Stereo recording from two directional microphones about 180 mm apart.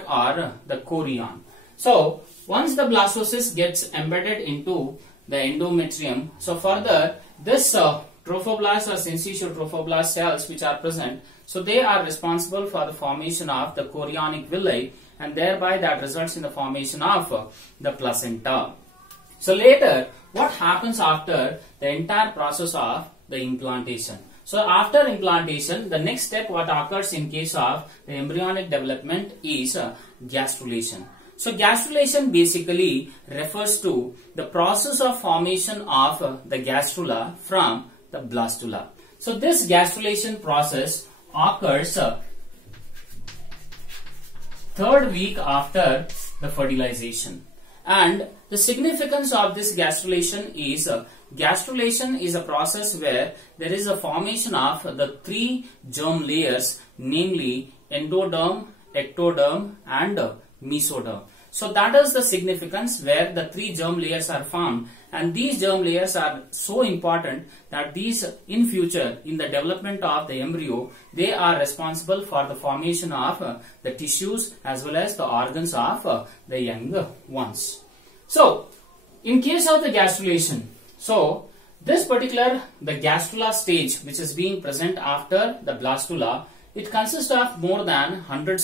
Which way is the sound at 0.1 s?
15° left (ahead or behind).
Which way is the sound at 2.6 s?
15° left (ahead or behind).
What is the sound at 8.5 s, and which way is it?
Speech, 15° left (ahead or behind).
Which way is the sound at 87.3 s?
20° left (ahead or behind).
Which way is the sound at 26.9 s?
15° left (ahead or behind).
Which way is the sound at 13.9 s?
15° left (ahead or behind).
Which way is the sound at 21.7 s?
20° left (ahead or behind).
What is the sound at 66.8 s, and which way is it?
Speech, 15° left (ahead or behind).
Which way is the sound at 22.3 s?
25° left (ahead or behind).